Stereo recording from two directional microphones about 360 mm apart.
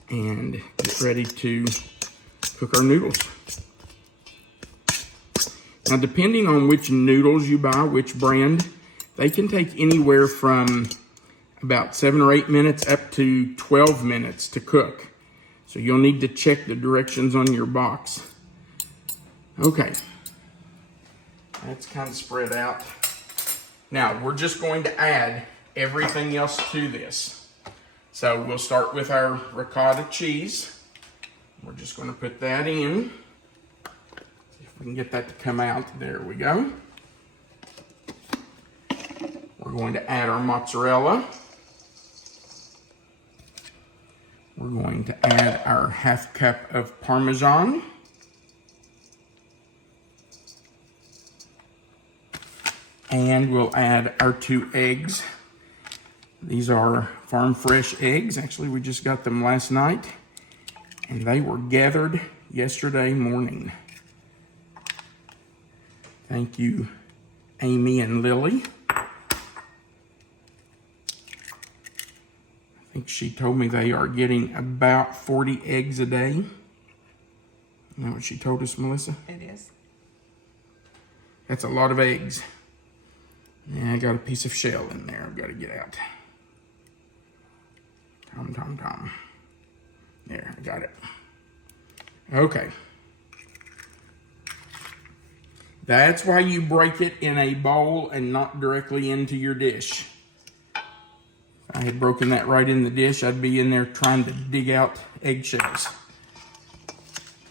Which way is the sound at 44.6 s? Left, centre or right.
Centre.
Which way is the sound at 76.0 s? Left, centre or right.
Centre.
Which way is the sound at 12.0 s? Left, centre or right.
Centre.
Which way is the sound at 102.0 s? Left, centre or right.
Centre.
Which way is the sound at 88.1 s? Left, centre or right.
Centre.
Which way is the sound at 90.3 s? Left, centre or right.
Centre.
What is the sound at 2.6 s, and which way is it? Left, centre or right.
Speech, centre.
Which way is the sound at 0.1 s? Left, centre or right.
Centre.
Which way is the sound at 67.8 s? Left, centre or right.
Centre.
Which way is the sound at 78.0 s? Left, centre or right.
Centre.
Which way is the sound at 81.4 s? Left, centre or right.
Centre.